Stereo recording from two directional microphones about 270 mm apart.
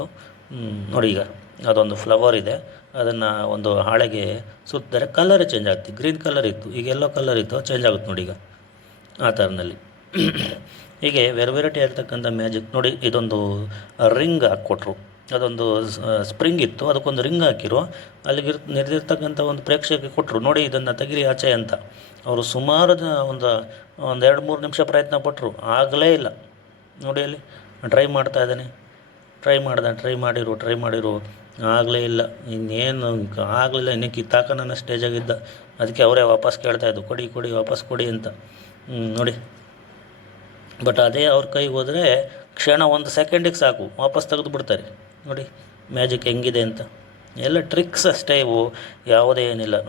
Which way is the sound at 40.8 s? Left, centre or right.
Left.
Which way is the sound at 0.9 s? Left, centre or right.
Left.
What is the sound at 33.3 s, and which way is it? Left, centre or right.
A man's voice, left.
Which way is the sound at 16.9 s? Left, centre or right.
Left.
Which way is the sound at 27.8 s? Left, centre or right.
Left.